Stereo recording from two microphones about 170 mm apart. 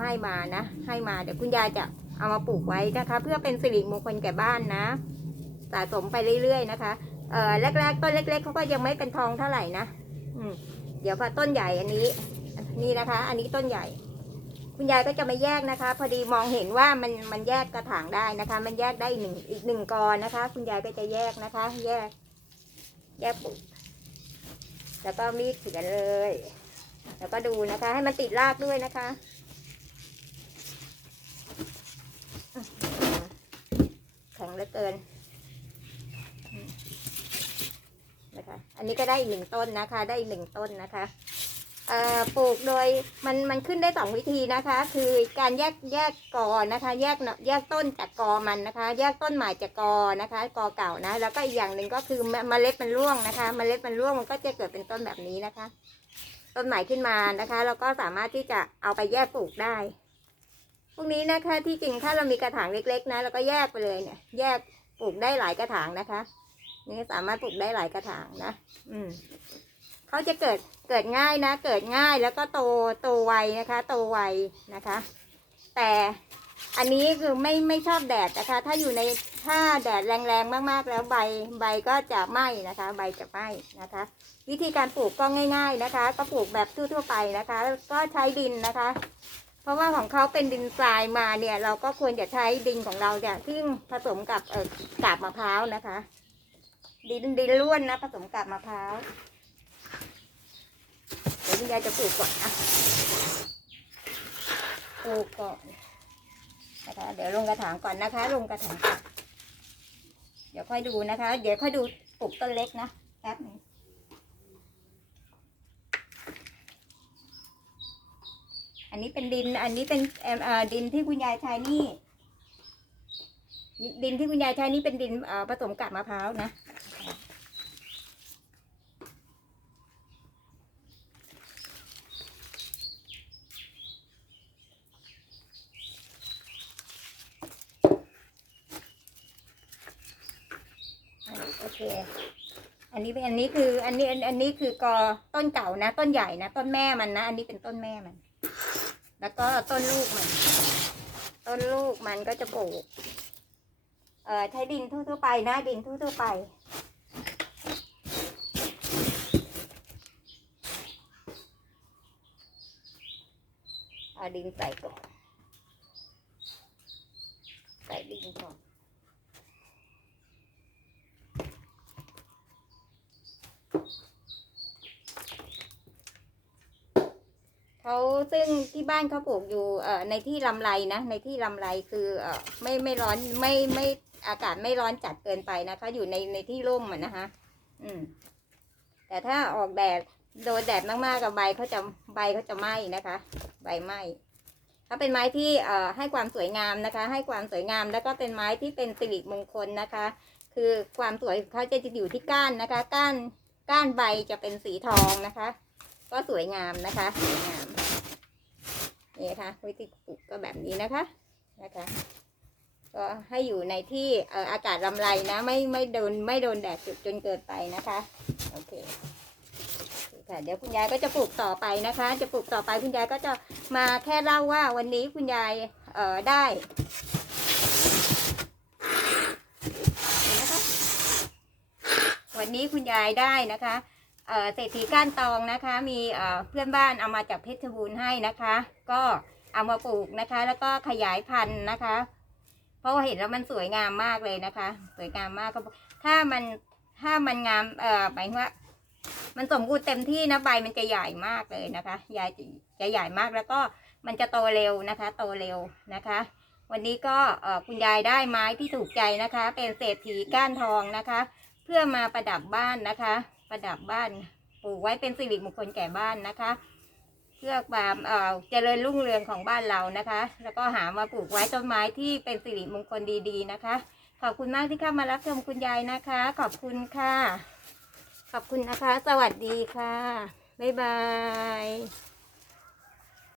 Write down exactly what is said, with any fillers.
ให้มานะให้มาเดี๋ยวคุณยายจะเอามาปลูกไว้นะคะเพื่อเป็นสิริมงคลแก่บ้านนะสะสมไปเรื่อยๆนะคะเอ่อแรกๆต้นเล็กๆเขาก็ยังไม่เป็นทองเท่าไหร่นะอืมเดี๋ยวพอต้นใหญ่อันนี้นี่นะคะอันนี้ต้นใหญ่คุณยายก็จะมาแยกนะคะพอดีมองเห็นว่ามันมันแยกกระถางได้นะคะมันแยกได้หนึ่งอีกหนึ่งกอนะคะคุณยายก็จะแยกนะคะแยกแยกปลูกแล้วก็มีดเฉือนเลยแล้วก็ดูนะคะให้มันติดรากด้วยนะคะแข็งเหลือเกินนะคะอันนี้ก็ได้อีกหนึ่งต้นนะคะได้อีกหนึ่งต้นนะคะเอ่อปลูกโดยมันมันขึ้นได้สองวิธีนะคะคือการแยกแยกกอนะคะแยกแยกต้นจากกอมันนะคะแยกต้นใหม่จากกอนะคะกอเก่านะแล้วก็อีกอย่างหนึ่งก็คือเมล็ดมันร่วงนะคะเมล็ดมันร่วงมันก็จะเกิดเป็นต้นแบบนี้นะคะต้นใหม่ขึ้นมานะคะแล้วก็สามารถที่จะเอาไปแยกปลูกได้พวกนี้นะคะที่จริงถ้าเรามีกระถางเล็กๆนะแล้วก็แยกไปเลยเนี่ยแยกปลูกได้หลายกระถางนะคะนี่สามารถปลูกได้หลายกระถางนะอืมเขาจะเกิดเกิดง่ายนะเกิดง่ายแล้วก็โตโตไวนะคะโตไวนะคะแต่อันนี้คือไม่ไม่ชอบแดดนะคะถ้าอยู่ในถ้าแดดแรงๆมากๆแล้วใบใบก็จะไหม้นะคะใบจะไหม้นะคะวิธีการปลูกก็ง่ายๆนะคะก็ปลูกแบบทั่วๆไปนะคะก็ใช้ดินนะคะเพราะว่าของเขาเป็นดินทรายมาเนี่ยเราก็ควรจะใช้ดินของเราเนี่ยซึ่งผสมกับเอ่อกาบมะพร้าวนะคะดินดินล้วนนะผสมกาบมะพร้าวเดี๋ยวคุณยายจะปลูกก่อนนะปลูกก่อนนะคะเดี๋ยวลงกระถางก่อนนะคะลงกระถางก่อนเดี๋ยวค่อยดูนะคะเดี๋ยวค่อยดูปลูกต้นเล็กนะแป๊บนึงอันนี้เป็นดินอันนี้เป็นเอ่อดินที่คุณยายใช้นี่ดินที่คุณยายใช้นี่เป็นดินเอ่อผสมกาบมะพร้าวนะโอเคอันนี้เป็นอันนี้คืออันนี้อันนี้คือกอต้นเก่านะต้นใหญ่นะต้นแม่มันนะอันนี้เป็นต้นแม่มันแล้วก็ต้นลูกมันต้นลูกมันก็จะปลูกเอ่อใช้ดินทั่วๆไปนะดินทั่วๆไปเอาดินใส่ก่อนใส่ดินก่อนเขาซึ่งที่บ้านเขาปลูกอยู่เอ่อในที่ลำไรนะในที่ลำไรคือเอ่อไม่ไม่ร้อนไม่ไม่อากาศไม่ร้อนจัดเกินไปนะคะอยู่ในในที่ร่มอ่ะนะคะอืมแต่ถ้าออกแดดโดนแดดมากๆกับใบเขาจะใบเขาจะไหม้นะคะใบไหม้เขาเป็นไม้ที่เอ่อให้ความสวยงามนะคะให้ความสวยงามแล้วก็เป็นไม้ที่เป็นสิริมงคลนะคะคือความสวยเขาจะอยู่ที่ก้านนะคะก้านก้านใบจะเป็นสีทองนะคะก็สวยงามนะคะสวยงามนี่ค่ะวิธีปลูกก็แบบนี้นะคะนะคะก็ให้อยู่ในที่เอ่ออากาศลำไรนะไม่ไม่โดนไม่โดนแดดจุดจนเกินไปนะคะโอเคค่ะเดี๋ยวคุณยายก็จะปลูกต่อไปนะคะจะปลูกต่อไปคุณยายก็จะมาแค่เล่าว่าวันนี้คุณยายเอ่อได้นะคะวันนี้คุณยายได้นะคะเอ่อเศรษฐีก้านตองนะคะมีเอ่อเพื่อนบ้านเอามาจากเพชรบูรณ์ให้นะคะก็เอามาปลูกนะคะแล้วก็ขยายพันธุ์นะคะเพราะว่าเห็นแล้วมันสวยงามมากเลยนะคะสวยงามมากก็ถ้ามันถ้ามันงามเอ่อหมายว่ามันสมบูรณ์เต็มที่นะใบมันจะใหญ่มากเลยนะคะใหญ่จะใหญ่มากแล้วก็มันจะโตเร็วนะคะโตเร็วนะคะวันนี้ก็เอ่อคุณยายได้ไม้ที่ถูกใจนะคะเป็นเศรษฐีก้านทองนะคะเพื่อมาประดับบ้านนะคะประดับบ้านปลูกไว้เป็นสิริมงคลแก่บ้านนะคะเพื่อความเอ่อเจริญรุ่งเรืองของบ้านเรานะคะแล้วก็หามาปลูกไว้ต้นไม้ที่เป็นสิริมงคลดีๆนะคะขอบคุณมากที่เข้ามารับชมคุณยายนะคะขอบคุณค่ะขอบคุณนะคะสวัสดีค่ะบ๊ายบาย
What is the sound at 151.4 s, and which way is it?
A woman's voice, 10° right (ahead or behind).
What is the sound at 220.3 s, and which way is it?
Speech, centre (ahead or behind).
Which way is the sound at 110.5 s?
5° right (ahead or behind).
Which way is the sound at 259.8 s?
5° left (ahead or behind).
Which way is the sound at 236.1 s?
5° left (ahead or behind).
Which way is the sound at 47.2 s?
5° right (ahead or behind).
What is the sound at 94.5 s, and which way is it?
Speech, 10° right (ahead or behind).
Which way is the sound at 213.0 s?
5° right (ahead or behind).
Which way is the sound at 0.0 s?
10° right (ahead or behind).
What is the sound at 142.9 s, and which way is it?
A woman's voice, 10° right (ahead or behind).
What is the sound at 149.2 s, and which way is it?
A woman's voice, 10° right (ahead or behind).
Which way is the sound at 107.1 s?
10° right (ahead or behind).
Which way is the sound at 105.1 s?
10° right (ahead or behind).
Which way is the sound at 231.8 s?
25° left (ahead or behind).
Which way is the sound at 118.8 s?
5° right (ahead or behind).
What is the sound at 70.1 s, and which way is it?
A woman's voice, 10° right (ahead or behind).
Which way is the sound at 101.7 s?
10° right (ahead or behind).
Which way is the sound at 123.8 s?
10° right (ahead or behind).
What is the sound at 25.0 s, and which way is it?
Speech, 10° right (ahead or behind).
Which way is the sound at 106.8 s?
Centre (ahead or behind).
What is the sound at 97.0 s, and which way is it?
Speech, 10° right (ahead or behind).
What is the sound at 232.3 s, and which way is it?
Speech, centre (ahead or behind).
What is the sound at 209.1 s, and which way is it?
Speech, 5° right (ahead or behind).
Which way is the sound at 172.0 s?
10° left (ahead or behind).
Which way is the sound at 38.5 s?
10° right (ahead or behind).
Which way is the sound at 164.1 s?
5° right (ahead or behind).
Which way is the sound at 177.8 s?
5° right (ahead or behind).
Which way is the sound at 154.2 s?
5° right (ahead or behind).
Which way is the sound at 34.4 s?
10° right (ahead or behind).